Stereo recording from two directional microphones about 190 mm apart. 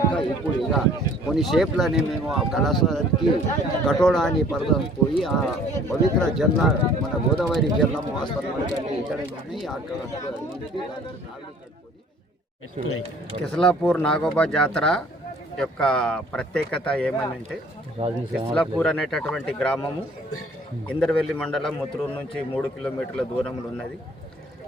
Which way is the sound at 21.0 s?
5° left (ahead or behind).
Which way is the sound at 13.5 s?
5° left (ahead or behind).